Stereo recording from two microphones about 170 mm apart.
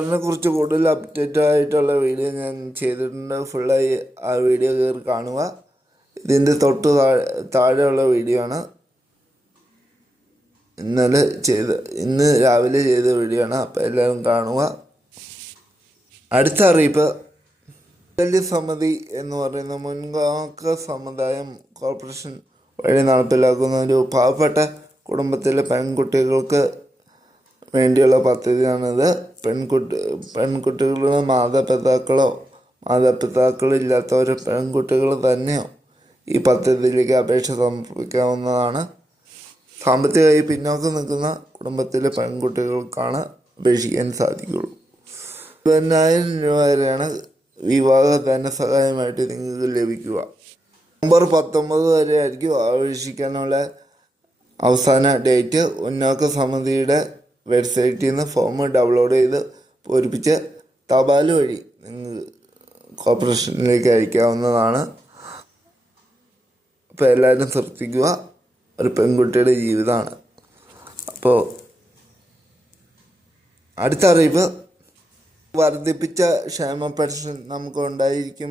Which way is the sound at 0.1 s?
15° right (ahead or behind).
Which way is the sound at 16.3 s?
10° right (ahead or behind).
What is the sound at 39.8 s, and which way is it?
Speech, 15° right (ahead or behind).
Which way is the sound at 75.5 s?
15° right (ahead or behind).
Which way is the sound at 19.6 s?
20° right (ahead or behind).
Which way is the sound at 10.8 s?
20° right (ahead or behind).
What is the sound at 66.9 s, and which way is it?
A man's voice, 10° right (ahead or behind).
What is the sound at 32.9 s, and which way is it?
Speech, 20° right (ahead or behind).